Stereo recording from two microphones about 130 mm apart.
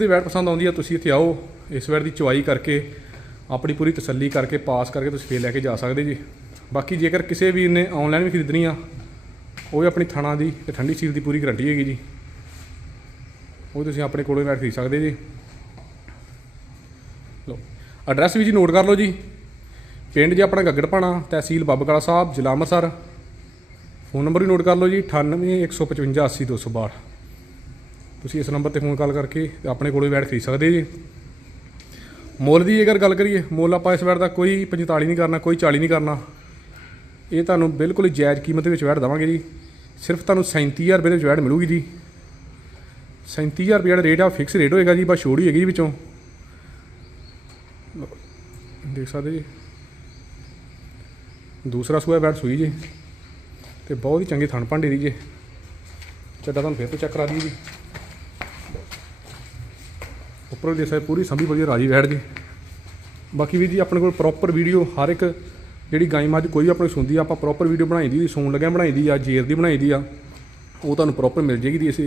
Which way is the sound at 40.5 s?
Centre (ahead or behind).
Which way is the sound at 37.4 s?
5° right (ahead or behind).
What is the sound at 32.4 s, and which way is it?
A man's voice, 35° right (ahead or behind).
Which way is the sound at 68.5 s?
20° right (ahead or behind).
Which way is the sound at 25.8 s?
15° right (ahead or behind).